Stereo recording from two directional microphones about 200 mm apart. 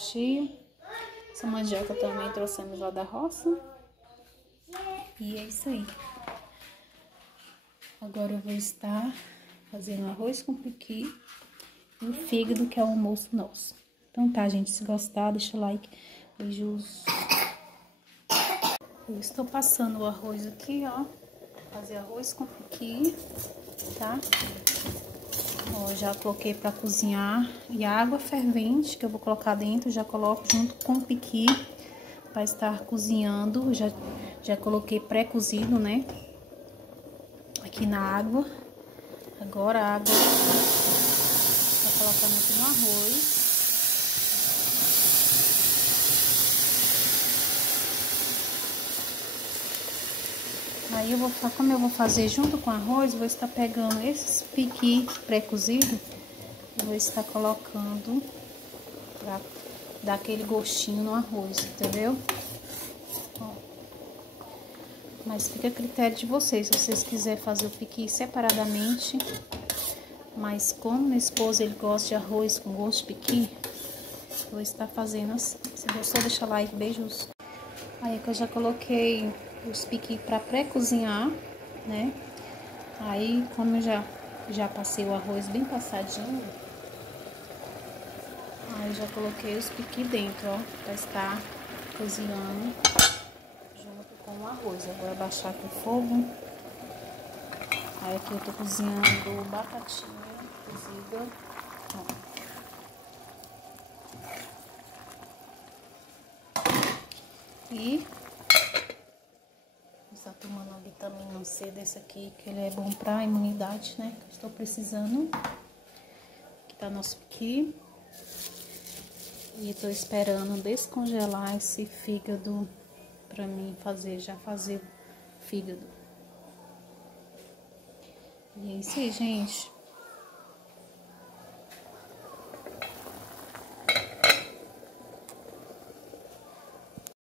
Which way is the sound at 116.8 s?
5° left (ahead or behind).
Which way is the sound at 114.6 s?
10° left (ahead or behind).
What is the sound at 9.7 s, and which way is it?
A woman's voice, 10° right (ahead or behind).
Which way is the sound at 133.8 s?
5° left (ahead or behind).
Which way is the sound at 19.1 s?
Centre (ahead or behind).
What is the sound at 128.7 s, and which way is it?
Speech, centre (ahead or behind).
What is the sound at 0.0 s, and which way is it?
A child's voice, centre (ahead or behind).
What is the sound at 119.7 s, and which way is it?
A woman's voice, centre (ahead or behind).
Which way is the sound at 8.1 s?
20° right (ahead or behind).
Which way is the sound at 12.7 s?
10° right (ahead or behind).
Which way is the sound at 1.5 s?
Centre (ahead or behind).